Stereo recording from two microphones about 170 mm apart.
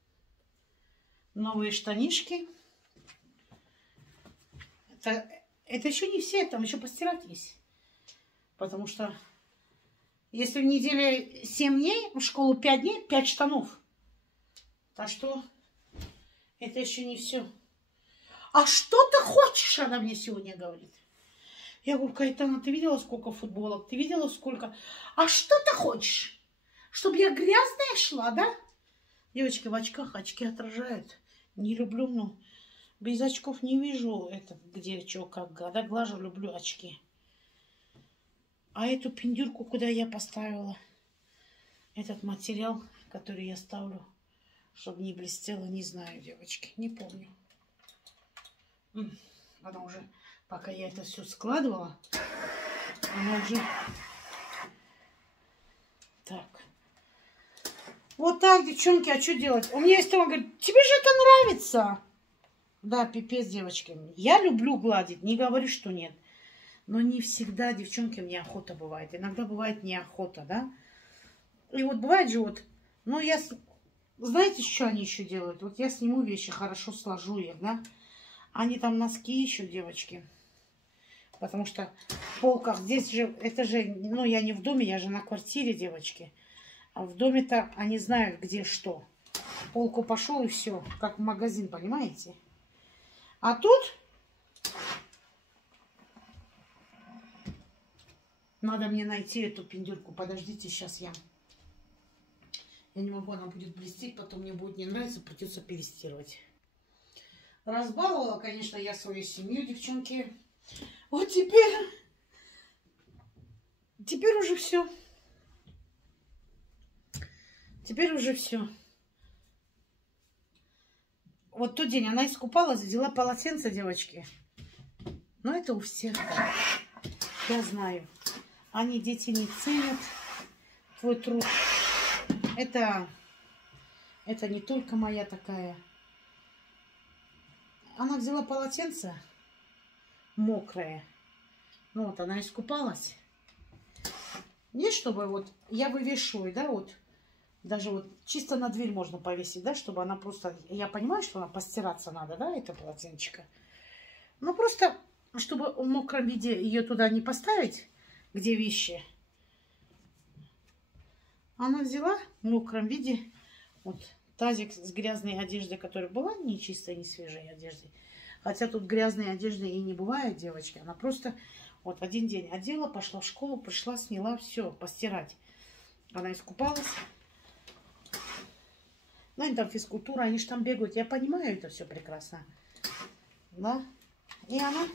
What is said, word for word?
Новые штанишки. Это, это еще не все, там еще постирать есть. Потому что если в неделе семь дней, в школу пять дней, пять штанов. Так что это еще не все. А что ты хочешь, она мне сегодня говорит. Я говорю, Каэтана, ты видела, сколько футболок? Ты видела, сколько? А что ты хочешь? Чтобы я грязная шла, да? Девочки в очках, очки отражают. Не люблю, но без очков не вижу, это, где, что, как, да, глажу, люблю очки. А эту пиндюрку, куда я поставила? Этот материал, который я ставлю, чтобы не блестело, не знаю, девочки, не помню. Она уже, пока я это все складывала, она уже... Так. Вот так, девчонки, а что делать? У меня есть он говорит, тебе же это нравится. Да, пипец, девочки. Я люблю гладить, не говорю, что нет. Но не всегда, девчонки, мне охота бывает. Иногда бывает неохота, да? И вот бывает же вот, ну я, знаете, что они еще делают? Вот я сниму вещи, хорошо сложу их, да? Они там носки еще, девочки. Потому что в полках здесь же, это же, ну я не в доме, я же на квартире, девочки. А в доме-то они знают, где что. В полку пошел и все, как в магазин, понимаете? А тут надо мне найти эту пиндюрку. Подождите, сейчас я... Я не могу, она будет блестеть, потом мне будет не нравиться, придется перестирывать. Разбаловала, конечно, я свою семью, девчонки. Вот теперь... Теперь уже все. Теперь уже все. Вот тот день она искупалась, взяла полотенце, девочки. Но это у всех так. Я знаю. Они, дети, не ценят твой труд. Это, это не только моя такая. Она взяла полотенце мокрое. Ну вот она искупалась. Не чтобы вот я вывешиваю, да, вот. Даже вот чисто на дверь можно повесить, да, чтобы она просто... Я понимаю, что она постираться надо, да, это полотенчика. Но просто, чтобы в мокром виде ее туда не поставить, где вещи. Она взяла в мокром виде вот тазик с грязной одеждой, которая была не чистой, не свежей одеждой. Хотя тут грязной одежды и не бывает, девочки. Она просто вот один день одела, пошла в школу, пришла, сняла, все, постирать. Она искупалась. Ну, они там физкультура, они же там бегают. Я понимаю это все прекрасно. Да? И она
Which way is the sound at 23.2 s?
10° left (ahead or behind).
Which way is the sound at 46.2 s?
Centre (ahead or behind).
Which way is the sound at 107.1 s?
65° left (ahead or behind).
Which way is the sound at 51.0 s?
5° right (ahead or behind).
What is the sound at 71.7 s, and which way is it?
Speech, 10° left (ahead or behind).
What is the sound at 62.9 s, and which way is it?
Speech, 5° left (ahead or behind).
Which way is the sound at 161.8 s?
5° left (ahead or behind).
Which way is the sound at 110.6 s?
35° left (ahead or behind).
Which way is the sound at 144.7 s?
20° left (ahead or behind).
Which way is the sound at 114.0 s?
5° left (ahead or behind).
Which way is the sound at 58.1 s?
15° left (ahead or behind).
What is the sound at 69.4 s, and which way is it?
Speech, 10° left (ahead or behind).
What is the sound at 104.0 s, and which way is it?
Speech, 65° left (ahead or behind).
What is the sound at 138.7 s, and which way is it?
Speech, 20° left (ahead or behind).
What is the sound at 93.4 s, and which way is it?
Speech, 10° left (ahead or behind).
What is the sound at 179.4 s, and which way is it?
Speech, 15° left (ahead or behind).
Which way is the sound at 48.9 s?
5° right (ahead or behind).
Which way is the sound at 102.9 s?
55° left (ahead or behind).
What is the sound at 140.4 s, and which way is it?
Speech, 15° left (ahead or behind).